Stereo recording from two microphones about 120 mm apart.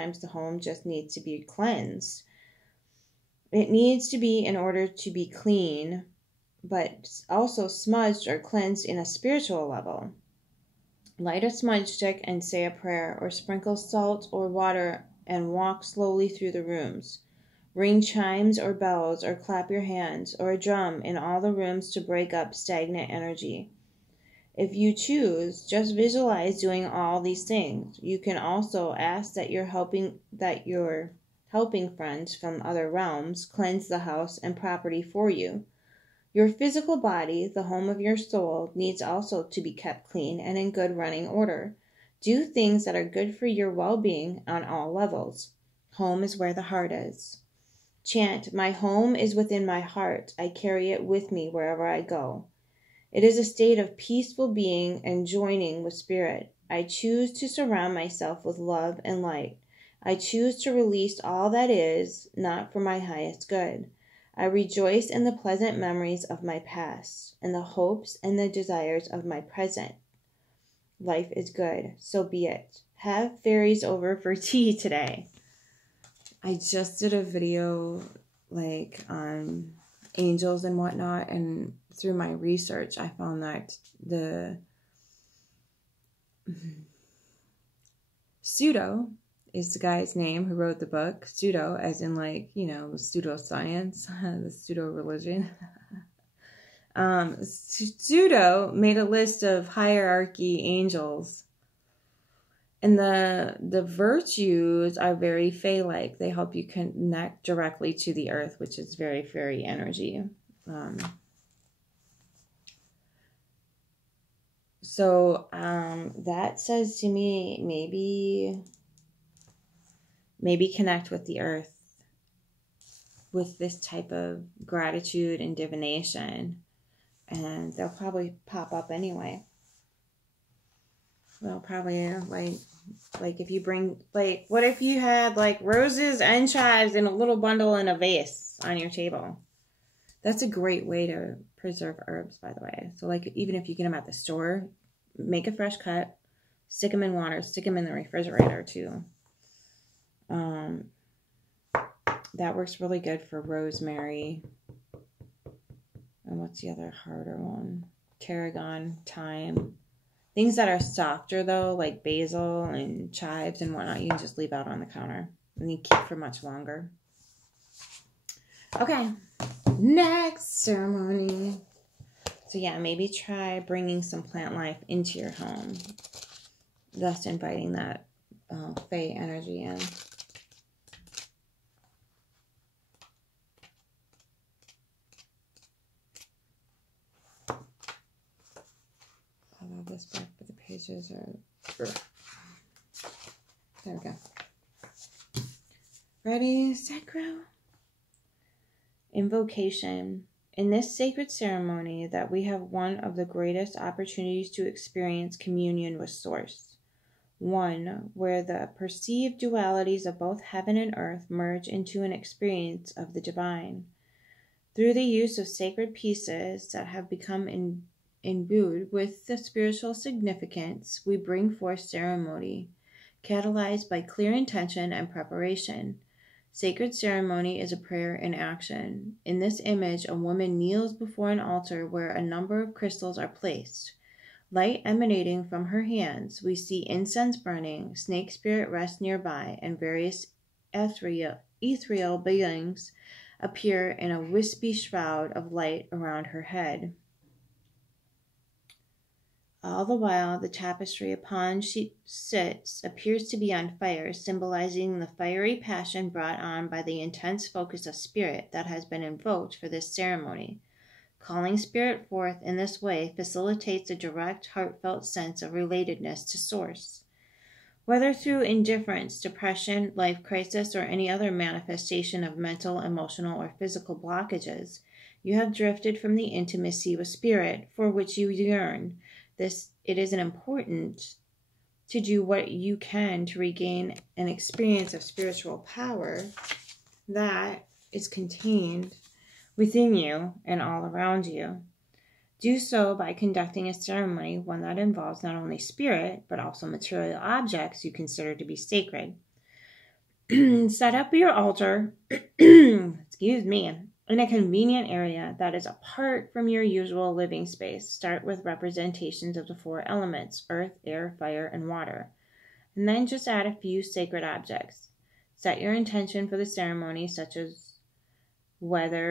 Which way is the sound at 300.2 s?
10° left (ahead or behind).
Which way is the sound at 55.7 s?
10° left (ahead or behind).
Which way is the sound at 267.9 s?
5° left (ahead or behind).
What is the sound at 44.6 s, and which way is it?
A woman's voice, 5° left (ahead or behind).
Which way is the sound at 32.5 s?
5° left (ahead or behind).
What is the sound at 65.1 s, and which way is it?
Speech, 5° left (ahead or behind).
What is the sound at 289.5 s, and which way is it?
Speech, 15° left (ahead or behind).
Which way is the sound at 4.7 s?
5° left (ahead or behind).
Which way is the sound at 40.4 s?
5° left (ahead or behind).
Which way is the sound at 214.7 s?
5° left (ahead or behind).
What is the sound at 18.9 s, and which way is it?
A woman's voice, 20° right (ahead or behind).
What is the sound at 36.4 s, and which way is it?
A woman's voice, 5° left (ahead or behind).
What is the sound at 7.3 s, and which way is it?
A woman's voice, 25° right (ahead or behind).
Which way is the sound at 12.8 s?
5° left (ahead or behind).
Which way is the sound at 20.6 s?
Centre (ahead or behind).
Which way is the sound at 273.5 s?
10° left (ahead or behind).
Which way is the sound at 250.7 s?
5° left (ahead or behind).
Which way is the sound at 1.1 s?
5° left (ahead or behind).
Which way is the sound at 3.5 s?
20° right (ahead or behind).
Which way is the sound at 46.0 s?
5° left (ahead or behind).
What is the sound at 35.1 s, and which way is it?
Speech, centre (ahead or behind).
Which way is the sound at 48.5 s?
5° left (ahead or behind).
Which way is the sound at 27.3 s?
25° right (ahead or behind).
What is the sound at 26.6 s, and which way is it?
Speech, centre (ahead or behind).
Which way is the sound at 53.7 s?
5° left (ahead or behind).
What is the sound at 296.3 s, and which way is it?
Speech, 10° left (ahead or behind).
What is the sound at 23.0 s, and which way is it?
Speech, centre (ahead or behind).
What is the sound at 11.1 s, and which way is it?
Speech, 5° left (ahead or behind).